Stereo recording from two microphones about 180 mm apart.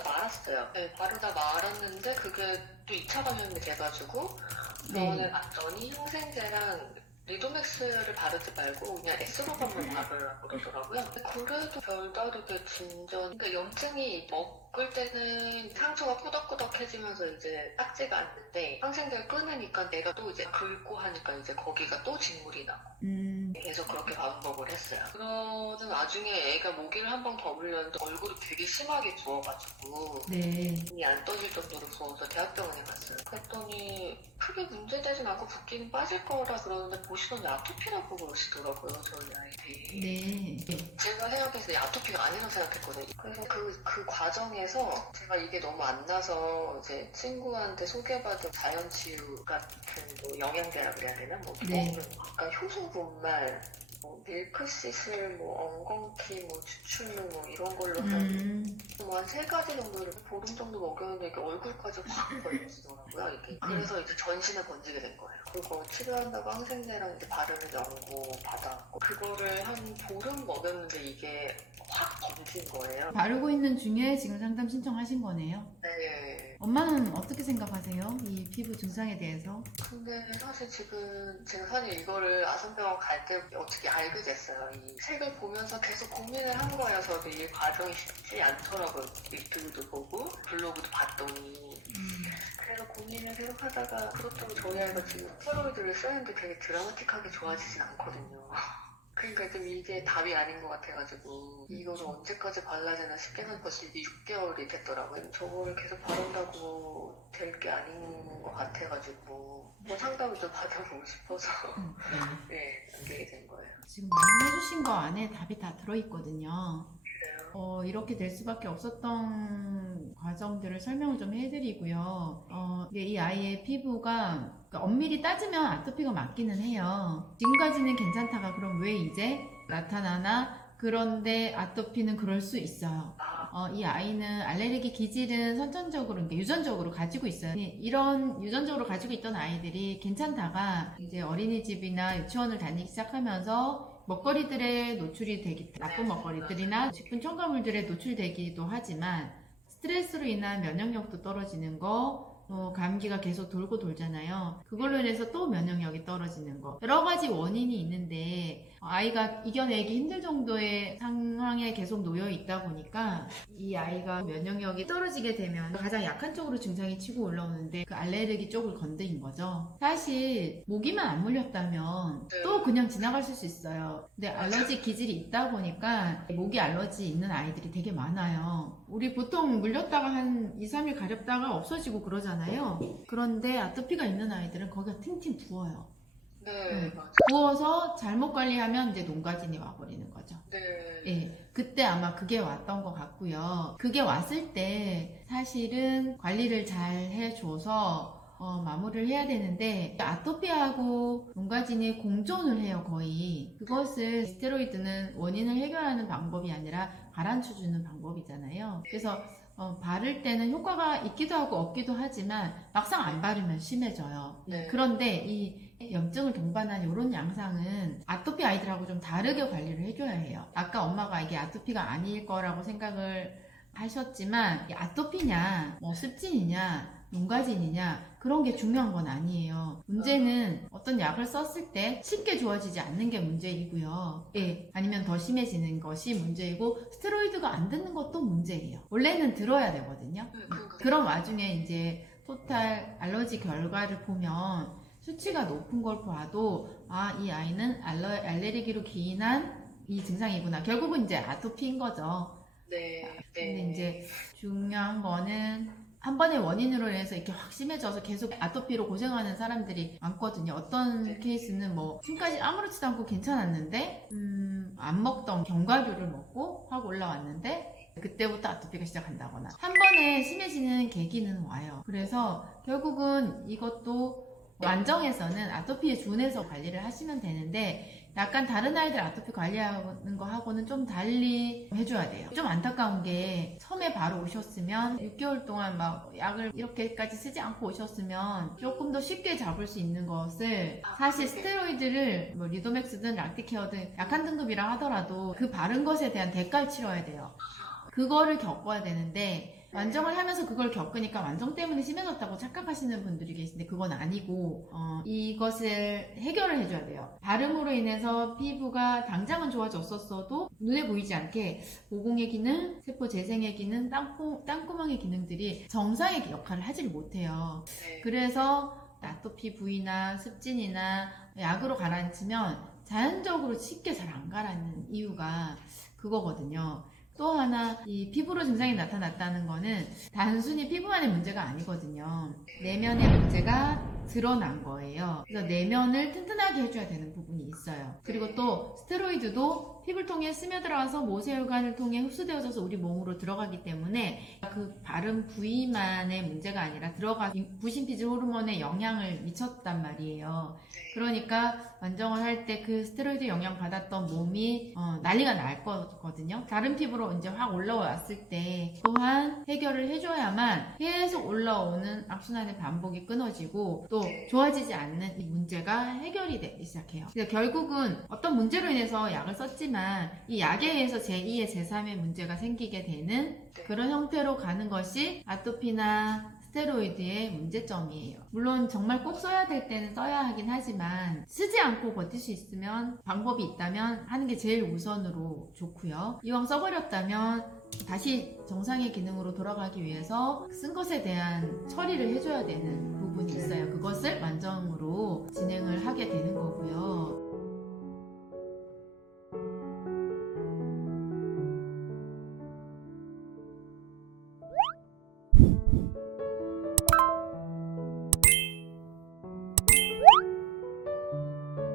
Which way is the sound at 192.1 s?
Centre (ahead or behind).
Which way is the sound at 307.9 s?
20° right (ahead or behind).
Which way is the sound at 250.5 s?
Centre (ahead or behind).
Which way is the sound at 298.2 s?
Centre (ahead or behind).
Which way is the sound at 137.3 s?
Centre (ahead or behind).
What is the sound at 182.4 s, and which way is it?
Speech, 20° left (ahead or behind).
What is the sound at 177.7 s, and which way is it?
A woman's voice, 15° right (ahead or behind).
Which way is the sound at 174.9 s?
15° right (ahead or behind).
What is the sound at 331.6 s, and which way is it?
Speech, 20° right (ahead or behind).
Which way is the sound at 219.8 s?
15° right (ahead or behind).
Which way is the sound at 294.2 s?
5° right (ahead or behind).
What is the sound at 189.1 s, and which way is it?
Speech, centre (ahead or behind).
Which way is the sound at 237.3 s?
15° right (ahead or behind).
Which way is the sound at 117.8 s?
Centre (ahead or behind).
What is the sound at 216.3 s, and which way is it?
A woman's voice, centre (ahead or behind).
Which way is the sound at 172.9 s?
15° right (ahead or behind).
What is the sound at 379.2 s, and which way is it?
A woman's voice, 15° right (ahead or behind).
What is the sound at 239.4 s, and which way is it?
A woman's voice, 20° right (ahead or behind).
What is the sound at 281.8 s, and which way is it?
Speech, 15° right (ahead or behind).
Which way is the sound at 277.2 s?
Centre (ahead or behind).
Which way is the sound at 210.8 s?
Centre (ahead or behind).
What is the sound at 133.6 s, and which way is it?
Speech, centre (ahead or behind).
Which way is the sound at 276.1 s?
15° right (ahead or behind).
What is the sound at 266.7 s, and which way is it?
A woman's voice, 15° right (ahead or behind).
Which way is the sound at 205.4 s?
20° right (ahead or behind).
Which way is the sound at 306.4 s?
20° right (ahead or behind).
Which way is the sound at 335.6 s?
20° right (ahead or behind).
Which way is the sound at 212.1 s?
5° right (ahead or behind).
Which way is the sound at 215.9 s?
20° right (ahead or behind).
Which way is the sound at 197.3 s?
15° right (ahead or behind).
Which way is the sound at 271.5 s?
15° right (ahead or behind).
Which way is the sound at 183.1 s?
20° left (ahead or behind).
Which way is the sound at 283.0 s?
Centre (ahead or behind).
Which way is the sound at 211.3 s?
15° right (ahead or behind).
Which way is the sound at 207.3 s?
20° left (ahead or behind).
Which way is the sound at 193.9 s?
15° right (ahead or behind).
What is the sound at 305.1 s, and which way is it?
Mantra, 20° left (ahead or behind).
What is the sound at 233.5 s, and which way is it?
Speech, 20° right (ahead or behind).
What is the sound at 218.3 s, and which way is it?
A woman's voice, centre (ahead or behind).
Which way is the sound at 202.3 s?
15° right (ahead or behind).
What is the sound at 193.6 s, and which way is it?
Speech, centre (ahead or behind).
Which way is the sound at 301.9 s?
15° right (ahead or behind).